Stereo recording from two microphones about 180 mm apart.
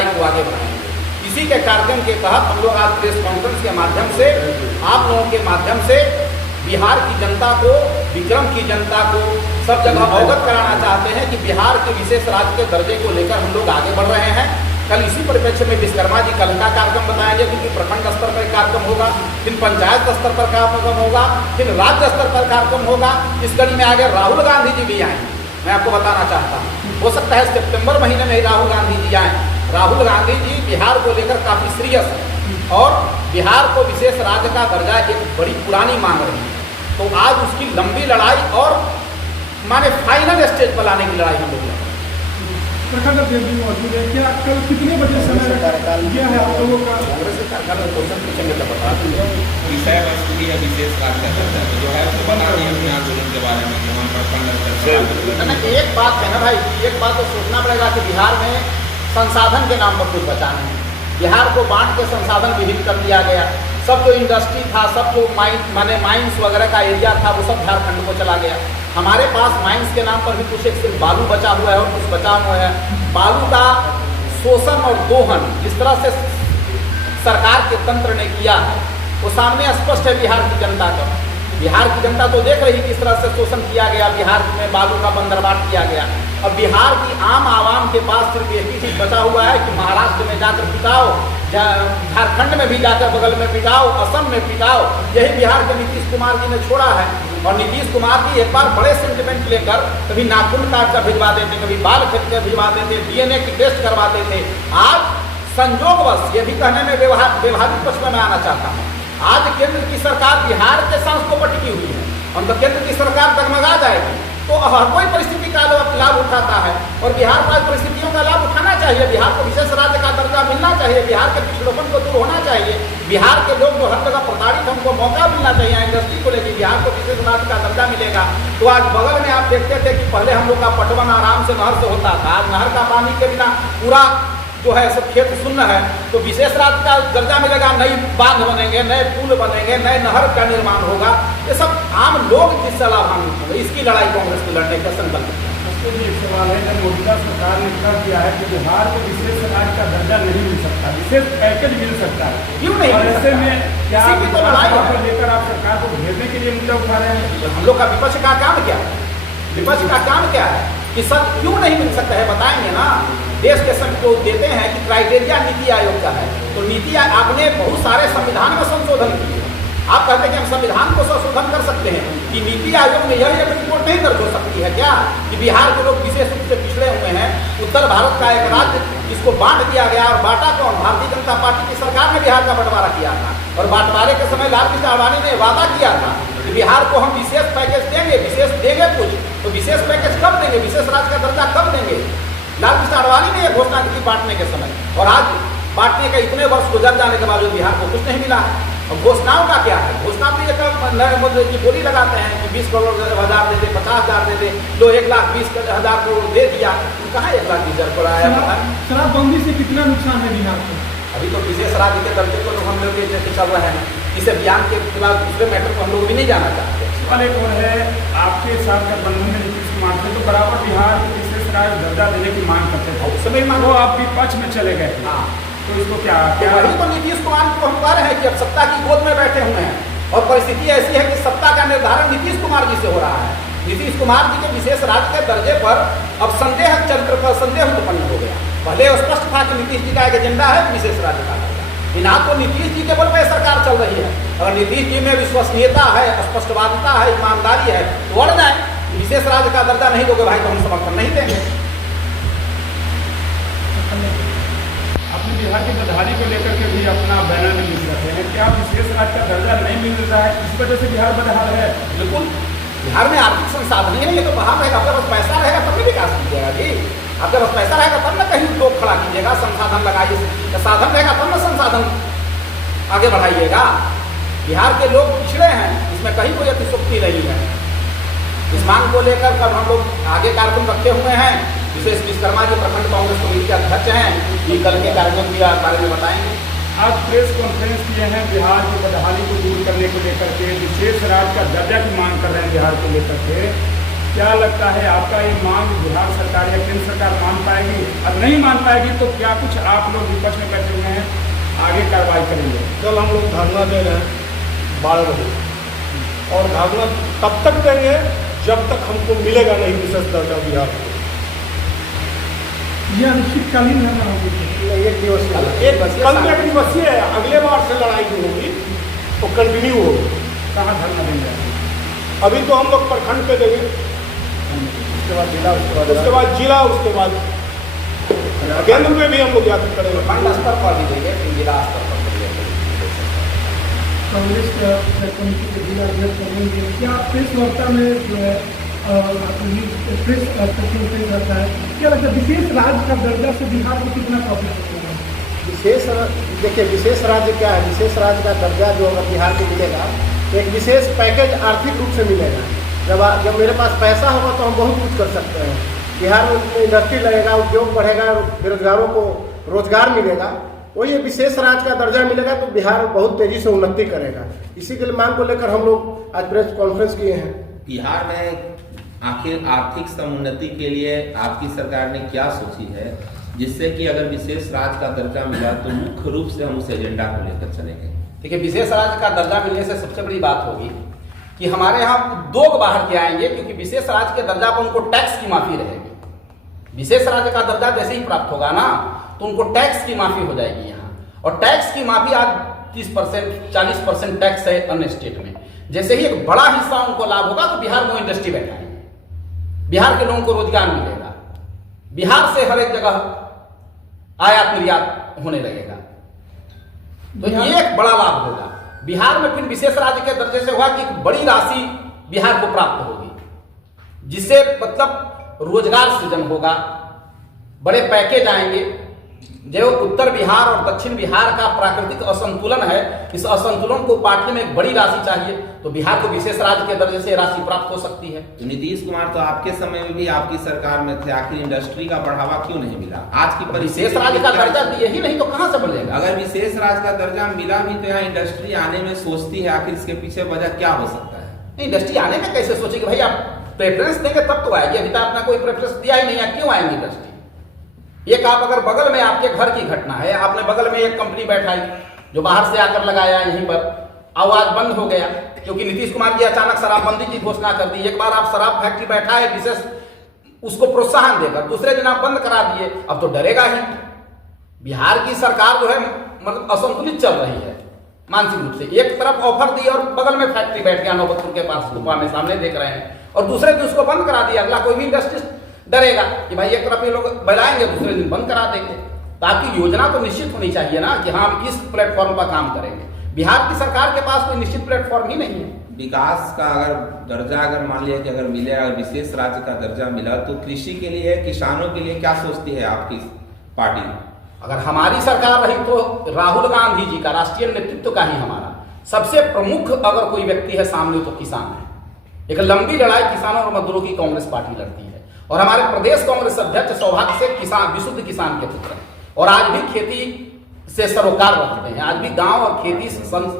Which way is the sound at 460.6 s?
10° left (ahead or behind).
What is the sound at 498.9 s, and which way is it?
A man's voice, 15° left (ahead or behind).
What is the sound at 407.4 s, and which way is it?
A man's voice, 10° left (ahead or behind).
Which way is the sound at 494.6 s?
10° left (ahead or behind).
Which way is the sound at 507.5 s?
10° left (ahead or behind).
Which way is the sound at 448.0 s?
10° left (ahead or behind).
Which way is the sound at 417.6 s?
10° left (ahead or behind).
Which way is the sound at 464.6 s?
10° left (ahead or behind).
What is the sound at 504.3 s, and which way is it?
A man's voice, 10° left (ahead or behind).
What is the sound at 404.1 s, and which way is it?
A man's voice, 10° left (ahead or behind).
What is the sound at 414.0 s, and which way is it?
A man's voice, 10° left (ahead or behind).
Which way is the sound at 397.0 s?
10° left (ahead or behind).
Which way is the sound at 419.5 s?
10° left (ahead or behind).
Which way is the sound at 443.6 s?
10° left (ahead or behind).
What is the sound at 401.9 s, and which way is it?
A man's voice, 10° left (ahead or behind).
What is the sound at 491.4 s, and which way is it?
A man's voice, 65° right (ahead or behind).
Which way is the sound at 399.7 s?
10° left (ahead or behind).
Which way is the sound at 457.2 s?
10° left (ahead or behind).